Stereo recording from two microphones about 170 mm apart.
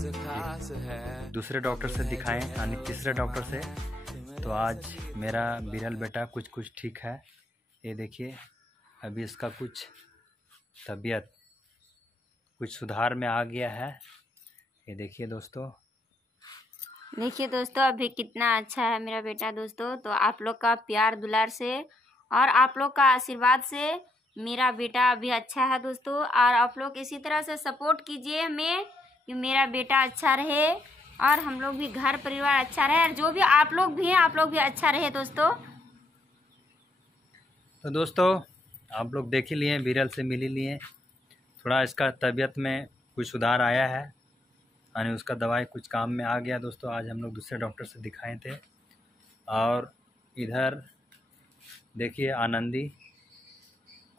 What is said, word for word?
दूसरे डॉक्टर से दिखाएं यानी तीसरे डॉक्टर से। तो आज मेरा बिरल बेटा कुछ कुछ ठीक है। ये देखिए अभी इसका कुछ तबीयत कुछ सुधार में आ गया है। ये देखिए दोस्तों, देखिए दोस्तों अभी कितना अच्छा है मेरा बेटा। दोस्तों तो आप लोग का प्यार दुलार से और आप लोग का आशीर्वाद से मेरा बेटा अभी अच्छा है दोस्तों। और आप लोग इसी तरह से सपोर्ट कीजिए हमें कि मेरा बेटा अच्छा रहे और हम लोग भी घर परिवार अच्छा रहे, और जो भी आप लोग भी हैं आप लोग भी अच्छा रहे दोस्तों। तो दोस्तों आप लोग देख ही लिए, बिरल से मिल ही लिए, थोड़ा इसका तबीयत में कुछ सुधार आया है यानी उसका दवाई कुछ काम में आ गया दोस्तों। आज हम लोग दूसरे डॉक्टर से दिखाए थे। और इधर देखिए आनंदी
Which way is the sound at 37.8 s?
Centre (ahead or behind).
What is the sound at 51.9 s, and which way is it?
Speech, 10° left (ahead or behind).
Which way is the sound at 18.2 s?
10° right (ahead or behind).